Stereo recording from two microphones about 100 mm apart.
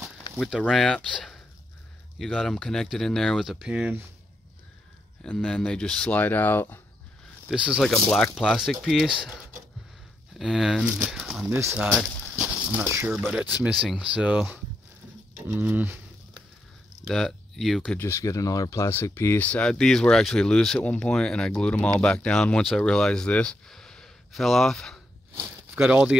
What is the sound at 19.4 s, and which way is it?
Speech, 10° left (ahead or behind).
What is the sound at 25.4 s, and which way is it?
Speech, 20° right (ahead or behind).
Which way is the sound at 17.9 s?
25° left (ahead or behind).